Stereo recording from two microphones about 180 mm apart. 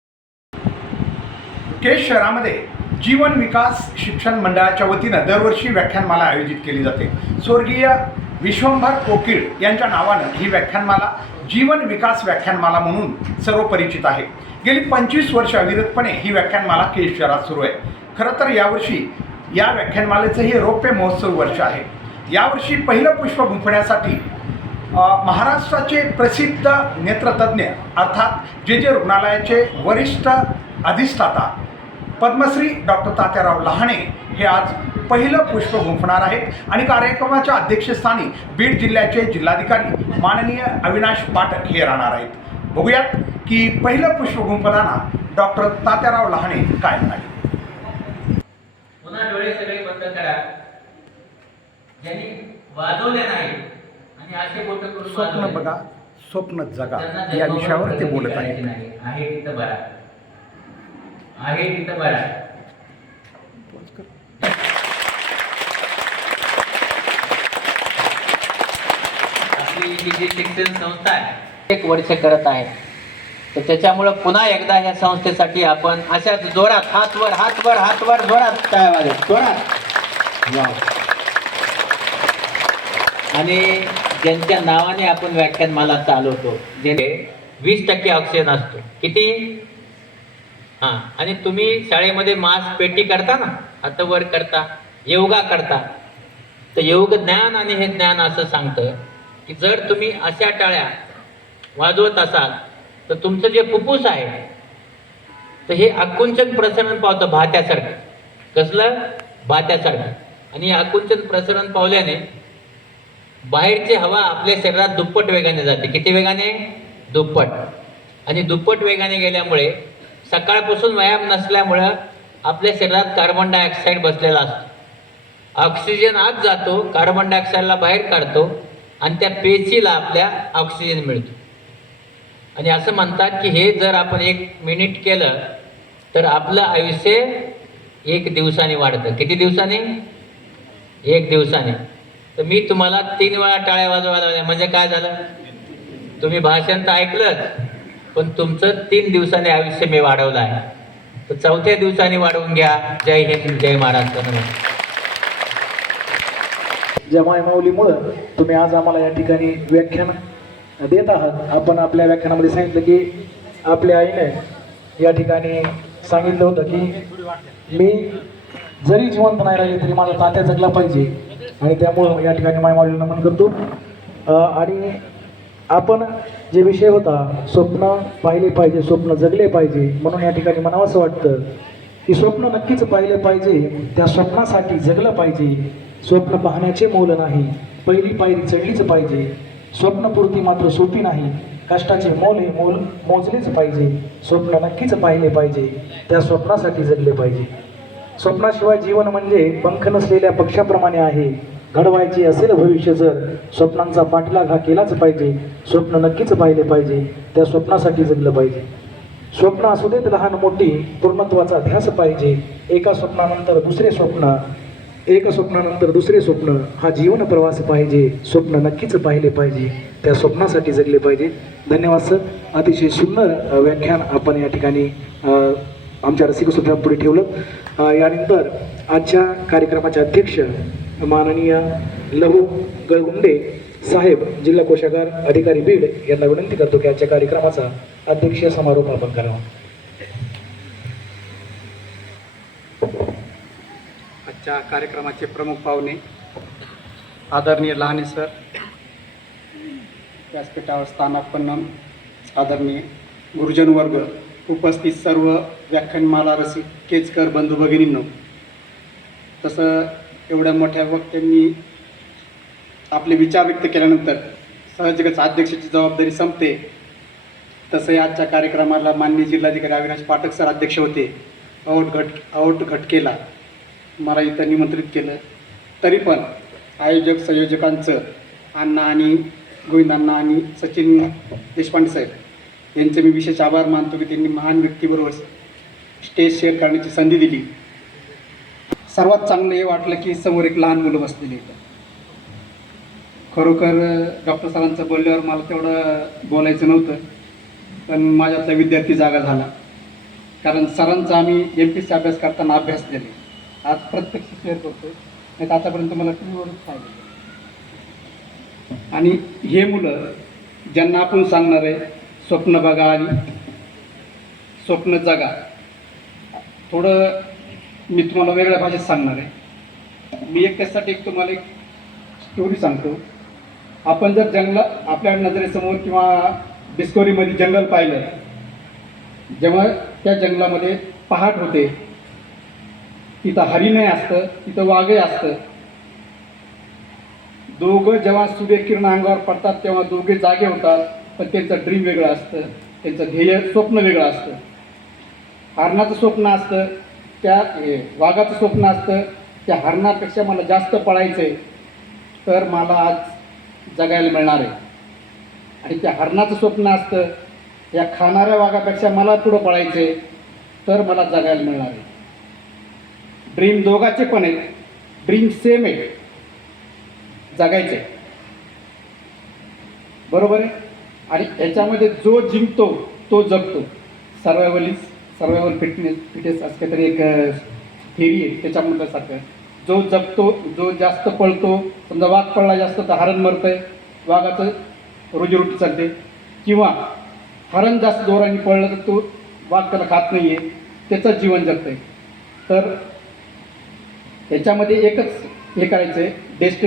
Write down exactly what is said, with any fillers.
केज शहरामध्ये जीवन विकास शिक्षण मंडळाच्या वतीनं दरवर्षी व्याख्यानमाला आयोजित केली जाते। स्वर्गीय विश्वंभर कोकिळ यांच्या नावानं ही व्याख्यानमाला जीवन विकास व्याख्यानमाला म्हणून सर्व परिचित आहे। गेली पंचवीस वर्ष अविरतपणे ही व्याख्यानमाला केज शहरात सुरू आहे। खरं तर यावर्षी या व्याख्यानमालेचं हे रौप्य महोत्सव वर्ष आहे। यावर्षी पहिलं पुष्प गुंफण्यासाठी महाराष्ट्राचे प्रसिद्ध नेत्रतज्ञ अर्थात जे जे रुग्णालयाचे वरिष्ठ अधिष्ठाता पद्मश्री डॉक्टर तात्याराव लहाणे हे आज पहिलं पुष्प गुंफणार आहेत आणि कार्यक्रमाच्या अध्यक्षस्थानी बीड जिल्ह्याचे जिल्हाधिकारी माननीय अविनाश पाठक हे राहणार आहेत। बघूयात की पहिलं पुष्प गुंफताना डॉक्टर तात्याराव लहाणे काय म्हणाले। पुन्हा डोळे सगळे बंद करा, ज्यांनी वाजवले नाही आणि असे बोट करून स्वप्न बघा स्वप्न जगा या विषयावर ते बोलत आहेत। आहे तिथं बरा आहे तिथं बरा आपली जी शिक्षण संस्था आहे एक वर्ष करत आहे, तर त्याच्यामुळे पुन्हा एकदा ह्या संस्थेसाठी आपण अशाच जोरात हात वर हात वर हात वर जोरात टाळ्या जोरात वा आणि ज्यांच्या नावाने आपण व्याख्यानमाला चालवतो जे वीस टक्के ऑक्सिजन असतो किती हां आणि तुम्ही शाळेमध्ये मास्क पेटी करता ना, हात वर करता, योगा करता, तर योग ज्ञान आणि हे ज्ञान असं सांगतं की जर तुम्ही अशा टाळ्या वाजवत असाल तर तुमचं जे फुफ्फुस आहे तर हे आकुंचन प्रसरण पावतं भात्यासारखं, कसलं भात्यासारखं, आणि आकुंचन प्रसरण पावल्याने बाहेरची हवा आपल्या शरीरात दुप्पट वेगाने जाते। किती वेगाने? दुप्पट, आणि दुप्पट वेगाने गेल्यामुळे सकाळपासून व्यायाम नसल्यामुळं आपल्या शरीरात कार्बन डायऑक्साईड बसलेला असतो। ऑक्सिजन आत जातो, कार्बन डायऑक्साईडला बाहेर काढतो आणि त्या पेशीला आपल्या ऑक्सिजन मिळतो। आणि असं म्हणतात की हे जर आपण एक मिनिट केलं तर आपलं आयुष्य एक दिवसाने वाढतं। किती दिवसाने? एक दिवसाने। तर मी तुम्हाला तीन वेळा टाळ्या वाजवायला लावल्या म्हणजे काय झालं? तुम्ही भाषण तर ऐकलंच, पण तुमचं तीन दिवसांनी आयुष्य मी वाढवलं आहे, तर चौथ्या दिवसांनी वाढवून घ्या। जय हिंद, जय महाराष्ट्र। ज्या मायमाऊलीमुळं तुम्ही आज आम्हाला या ठिकाणी व्याख्यान देत आहात। आपण आपल्या व्याख्यानामध्ये सांगितलं की आपल्या आईने या ठिकाणी सांगितलं होतं की मी जरी जिवंत नाही राहिले तरी माझा तात्या जगला पाहिजे, आणि त्यामुळं या ठिकाणी मायमाऊलीला नमन करतो। आणि आपण जे विषय होता स्वप्न पाहिले पाहिजे, स्वप्न जगले पाहिजे, म्हणून या ठिकाणी म्हणावं असं वाटतं की स्वप्न नक्कीच पाहिलं पाहिजे, त्या स्वप्नासाठी जगलं पाहिजे। स्वप्न पाहण्याचे मोल नाही, पहिली पायरी चढलीच पाहिजे। स्वप्नपूर्ती मात्र सोपी नाही, कष्टाचे मोल हे मोल मोजलेच पाहिजे। स्वप्न नक्कीच पाहिले पाहिजे, त्या स्वप्नासाठी जगले पाहिजे। स्वप्नाशिवाय जीवन म्हणजे पंख नसलेल्या पक्षाप्रमाणे आहे। घडवायचे असेल भविष्य जर स्वप्नांचा पाठलाग हा केलाच पाहिजे। स्वप्न नक्कीच पाहिले पाहिजे, त्या स्वप्नासाठी जगलं पाहिजे। स्वप्न असू देत लहान मोठी, पूर्णत्वाचा ध्यास पाहिजे. एका स्वप्नानंतर दुसरे स्वप्न, एक स्वप्नानंतर दुसरे स्वप्न, हा जीवन प्रवास पाहिजे. स्वप्न नक्कीच पाहिले पाहिजे, त्या स्वप्नासाठी जगले पाहिजे. धन्यवाद सर. अतिशय सुंदर व्याख्यान आपण या ठिकाणी आमच्या रसिकसुद्धांपुढे ठेवलं. यानंतर आजच्या कार्यक्रमाचे अध्यक्ष माननीय लहू गळगुंडे साहेब, जिल्हा कोषागार अधिकारी बीड, यांना विनंती करतो की आजच्या कार्यक्रमाचा अध्यक्षीय समारोप आपण करावा. आजच्या कार्यक्रमाचे प्रमुख पाहुणे आदरणीय लहाने सर, व्यासपीठावर स्थानापन्न आदरणीय गुरुजन वर्ग, उपस्थित सर्व व्याख्यानमाला रसिक केचकर बंधू भगिनींनो, तसं एवढ्या मोठ्या वक्त्यांनी आपले विचार व्यक्त केल्यानंतर सहजगच अध्यक्षाची जबाबदारी संपते. तसंही आजच्या कार्यक्रमाला माननीय जिल्हाधिकारी अविनाश पाठक सर अध्यक्ष होते. आऊट घट आऊट घटकेला मला इथं निमंत्रित केलं, तरी पण आयोजक संयोजकांचं अण्णा आणि गोविंदांना आणि सचिन देशपांडे साहेब यांचे मी विशेष आभार मानतो की त्यांनी महान व्यक्तीबरोबर स्टेज शेअर करण्याची संधी दिली. सर्वात चांगलं हे वाटलं की समोर एक लहान मुलं बसलेली आहेत. खरोखर डॉक्टर सरांचं बोलल्यावर मला तेवढं बोलायचं नव्हतं, पण माझ्यातला विद्यार्थी जागा झाला. कारण सरांचा आम्ही एम पी सी अभ्यास करताना अभ्यास केले, आज प्रत्यक्ष शेअर करतो, नाही आतापर्यंत मला टी व्हीवरच पाहिजे. आणि हे मुलं ज्यांना आपण सांगणार आहे स्वप्न बघा आणि स्वप्न जगा, थोडं मी तुम्हाला वेगळ्या भाषेत सांगणार आहे. मी एक त्यासाठी एक तुम्हाला एक स्टोरी सांगतो. आपण जर जंगल आपल्या नजरेसमोर किंवा डिस्कवरीमध्ये जंगल पाहिलं, जेव्हा त्या जंगलामध्ये पहाट होते, तिथं हरिणही असतं, तिथं वाघही असतं. दोघं जेव्हा सूर्यकिरण अंगावर पडतात तेव्हा दोघे जागे होतात, पण त्यांचं ड्रीम वेगळं असतं, त्यांचं ध्येय स्वप्न वेगळं असतं. हरणाचं स्वप्न असतं, त्या वाघाचं स्वप्न असतं त्या हरणापेक्षा मला जास्त पळायचं आहे, तर मला आज जगायला मिळणार आहे. आणि त्या हरणाचं स्वप्न असतं या खाणाऱ्या वाघापेक्षा मला पुढं पळायचं आहे, तर मला जगायला मिळणार आहे. ड्रीम दोघाचे पण आहेत, ड्रीम सेम आहे, जगायचे बरोबर आहे. आणि याच्यामध्ये जो जिंकतो तो जगतो. सर्वायवलिस सर्वायवल फिटनेस फिटनेस असं काहीतरी एक थेरी आहे त्याच्यामध्ये सारखं. जो जगतो, जो जास्त पळतो, समजा वाघ पळला जास्त तर हरण मरतं आहे, वाघाचं रोजीरोटी चालते. किंवा हरण जास्त जोराने पळलं तर तो वाघ त्याला खात नाही आहे, त्याचं जीवन जगतं आहे. तर याच्यामध्ये एकच हे करायचं आहे, डेस्टिनी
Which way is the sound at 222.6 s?
80° left.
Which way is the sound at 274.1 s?
50° right (ahead or behind).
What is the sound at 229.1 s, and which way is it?
A man's voice, 55° left (ahead or behind).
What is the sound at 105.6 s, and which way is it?
A man's voice, 45° left (ahead or behind).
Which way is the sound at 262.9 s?
40° right (ahead or behind).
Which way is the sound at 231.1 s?
55° left (ahead or behind).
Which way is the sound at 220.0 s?
90° left.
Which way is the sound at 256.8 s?
45° right (ahead or behind).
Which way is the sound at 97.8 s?
30° right (ahead or behind).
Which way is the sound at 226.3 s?
75° left (ahead or behind).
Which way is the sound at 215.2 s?
75° left (ahead or behind).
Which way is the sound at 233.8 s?
50° left (ahead or behind).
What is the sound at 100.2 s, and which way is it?
A man's voice, 50° left (ahead or behind).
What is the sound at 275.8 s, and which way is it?
A man's voice, 45° right (ahead or behind).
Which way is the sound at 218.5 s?
50° left (ahead or behind).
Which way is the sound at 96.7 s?
45° left (ahead or behind).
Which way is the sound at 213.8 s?
50° left (ahead or behind).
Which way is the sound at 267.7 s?
45° right (ahead or behind).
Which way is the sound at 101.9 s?
45° left (ahead or behind).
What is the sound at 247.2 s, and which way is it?
A man's voice, 15° left (ahead or behind).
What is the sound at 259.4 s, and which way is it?
A man's voice, 50° right (ahead or behind).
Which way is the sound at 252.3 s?
40° right (ahead or behind).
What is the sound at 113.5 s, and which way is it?
A man's voice, 25° right (ahead or behind).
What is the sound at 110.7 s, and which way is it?
A man's voice, 30° right (ahead or behind).